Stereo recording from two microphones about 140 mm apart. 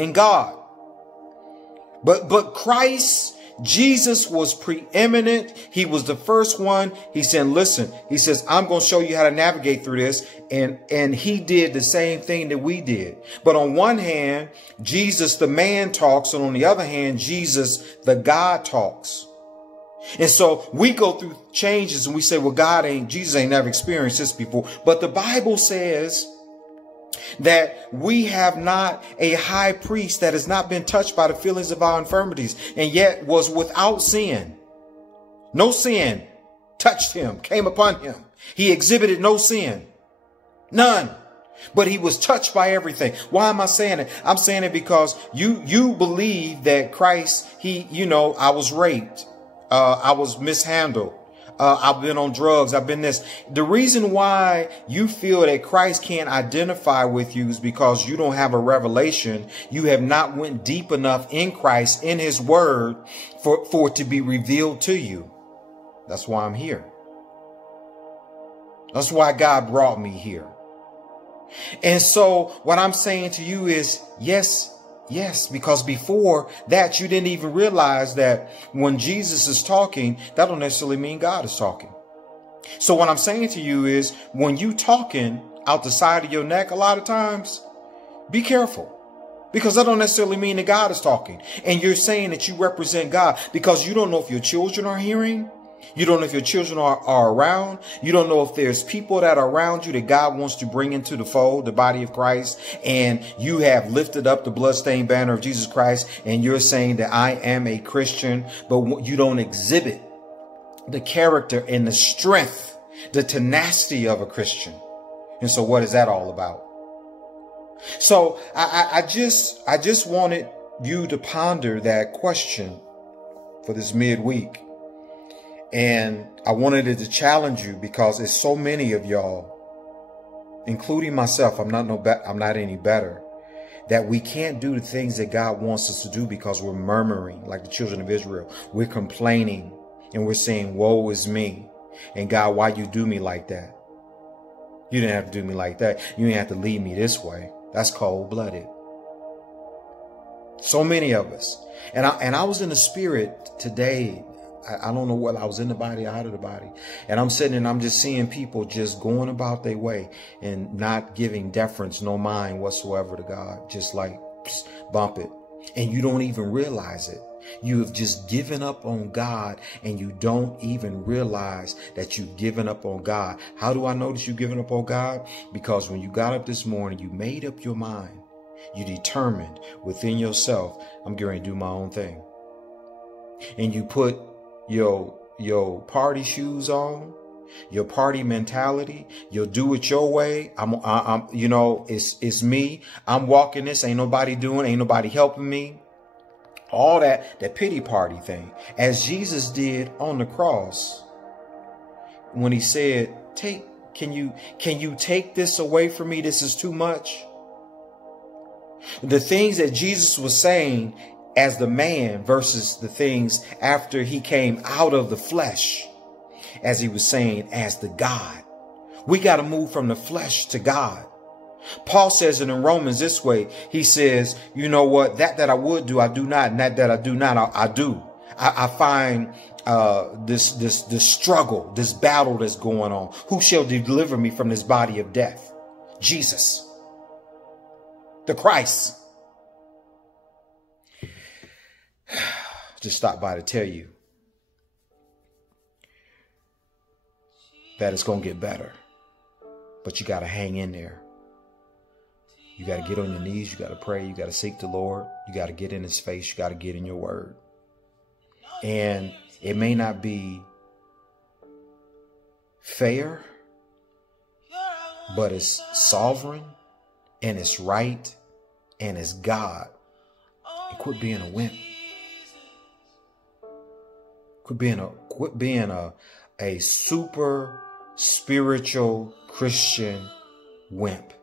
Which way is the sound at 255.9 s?
5° right (ahead or behind).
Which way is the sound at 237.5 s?
20° left (ahead or behind).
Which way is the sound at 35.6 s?
10° right (ahead or behind).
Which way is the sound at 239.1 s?
30° left (ahead or behind).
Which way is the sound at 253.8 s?
10° right (ahead or behind).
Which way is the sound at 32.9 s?
10° right (ahead or behind).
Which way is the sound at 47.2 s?
70° left (ahead or behind).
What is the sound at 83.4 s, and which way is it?
Speech, 70° left (ahead or behind).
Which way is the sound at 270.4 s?
35° left (ahead or behind).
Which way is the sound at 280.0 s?
35° left (ahead or behind).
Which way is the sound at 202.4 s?
10° right (ahead or behind).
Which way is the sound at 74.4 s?
70° left (ahead or behind).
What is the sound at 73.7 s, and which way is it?
Speech, 70° left (ahead or behind).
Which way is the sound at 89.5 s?
10° right (ahead or behind).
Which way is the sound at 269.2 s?
5° right (ahead or behind).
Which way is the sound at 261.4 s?
40° left (ahead or behind).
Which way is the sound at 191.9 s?
75° left (ahead or behind).